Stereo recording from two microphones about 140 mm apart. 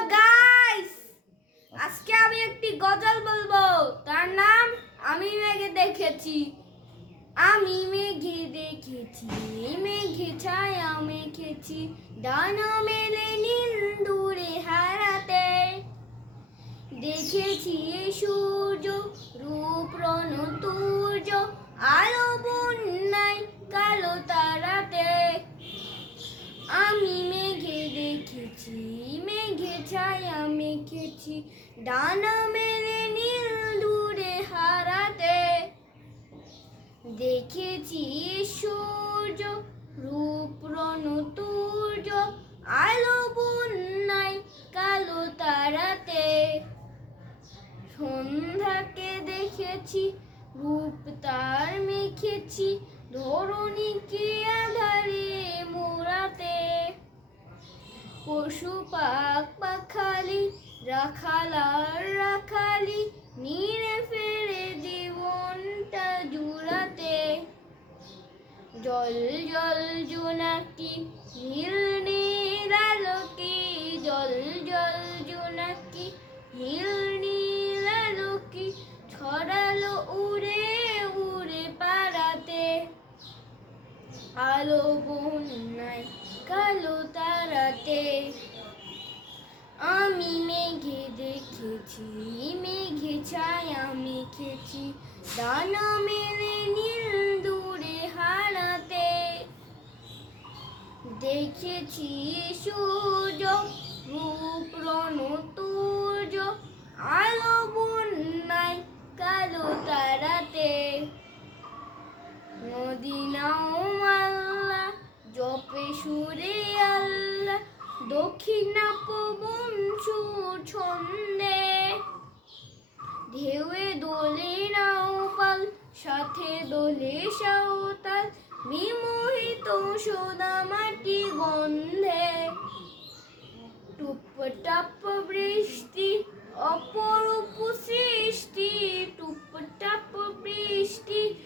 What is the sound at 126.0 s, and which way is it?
Child singing, 15° right (ahead or behind).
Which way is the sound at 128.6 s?
15° right (ahead or behind).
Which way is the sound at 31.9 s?
10° right (ahead or behind).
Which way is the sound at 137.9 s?
15° right (ahead or behind).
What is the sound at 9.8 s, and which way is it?
Child singing, 10° right (ahead or behind).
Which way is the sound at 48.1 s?
5° right (ahead or behind).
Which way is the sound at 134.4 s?
15° right (ahead or behind).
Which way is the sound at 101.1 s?
10° right (ahead or behind).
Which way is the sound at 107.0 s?
10° right (ahead or behind).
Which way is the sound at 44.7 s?
10° right (ahead or behind).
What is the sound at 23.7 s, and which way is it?
Child singing, 15° right (ahead or behind).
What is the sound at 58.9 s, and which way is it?
Child singing, 5° right (ahead or behind).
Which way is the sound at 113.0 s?
15° right (ahead or behind).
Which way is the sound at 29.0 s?
10° right (ahead or behind).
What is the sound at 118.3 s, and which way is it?
Child singing, 10° right (ahead or behind).